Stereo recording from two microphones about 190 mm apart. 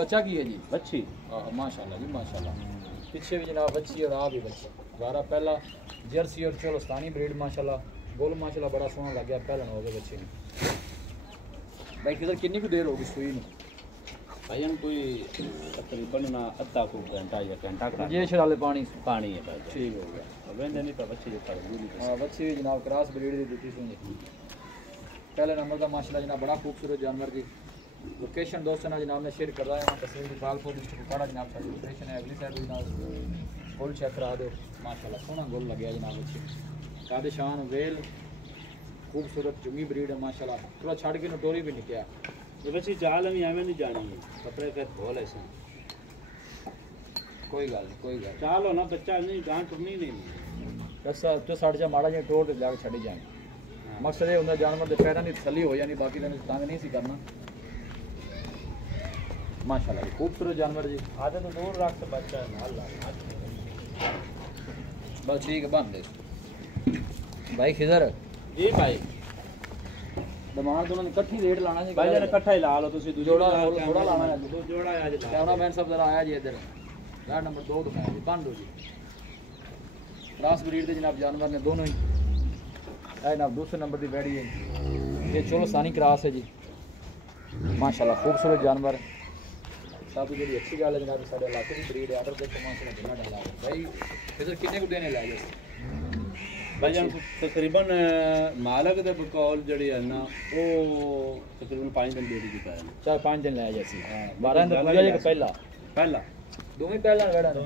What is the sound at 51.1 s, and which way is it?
Speech, 45° right (ahead or behind).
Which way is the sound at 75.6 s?
65° right (ahead or behind).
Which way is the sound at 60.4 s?
15° left (ahead or behind).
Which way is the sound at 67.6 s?
60° right (ahead or behind).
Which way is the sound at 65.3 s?
60° right (ahead or behind).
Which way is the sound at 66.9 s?
60° right (ahead or behind).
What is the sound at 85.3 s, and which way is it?
Speech, 40° left (ahead or behind).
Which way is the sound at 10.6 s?
60° right (ahead or behind).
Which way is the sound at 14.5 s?
30° left (ahead or behind).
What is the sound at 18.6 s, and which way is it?
Speech, 30° right (ahead or behind).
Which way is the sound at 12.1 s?
40° right (ahead or behind).